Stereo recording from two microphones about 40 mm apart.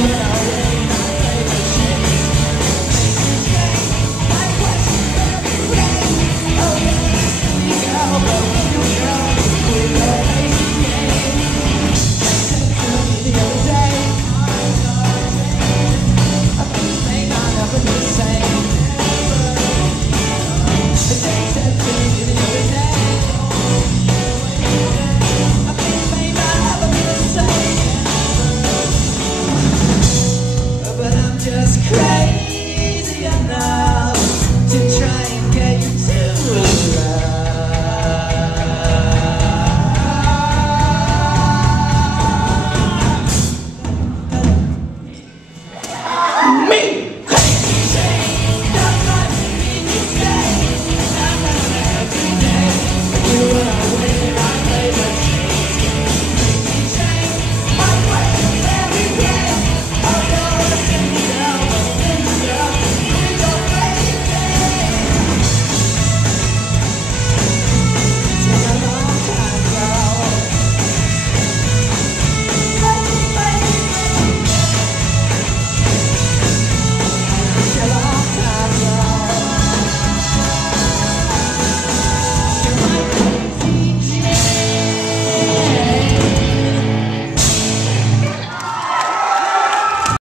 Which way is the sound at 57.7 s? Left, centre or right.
Centre.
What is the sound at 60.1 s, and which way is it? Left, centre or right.
Music, centre.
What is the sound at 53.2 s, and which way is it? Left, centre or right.
Music, centre.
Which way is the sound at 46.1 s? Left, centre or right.
Right.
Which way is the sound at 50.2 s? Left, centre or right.
Right.